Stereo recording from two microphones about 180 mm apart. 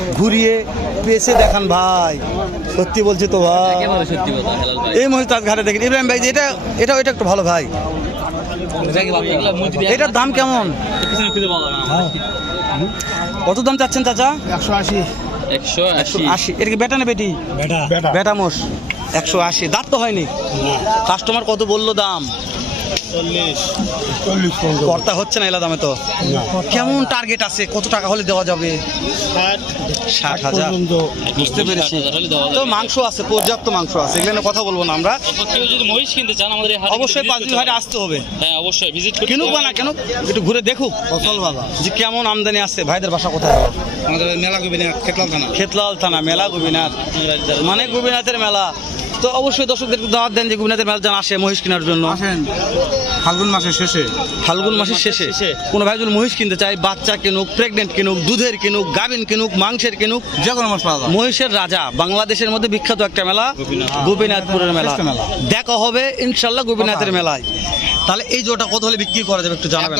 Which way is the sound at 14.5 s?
15° left (ahead or behind).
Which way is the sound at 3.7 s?
60° right (ahead or behind).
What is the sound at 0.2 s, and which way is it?
A man's voice, 15° right (ahead or behind).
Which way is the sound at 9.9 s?
10° left (ahead or behind).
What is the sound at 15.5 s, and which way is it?
A man's voice, 55° right (ahead or behind).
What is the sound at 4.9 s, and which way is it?
A man's voice, centre (ahead or behind).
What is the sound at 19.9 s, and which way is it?
A man's voice, 5° left (ahead or behind).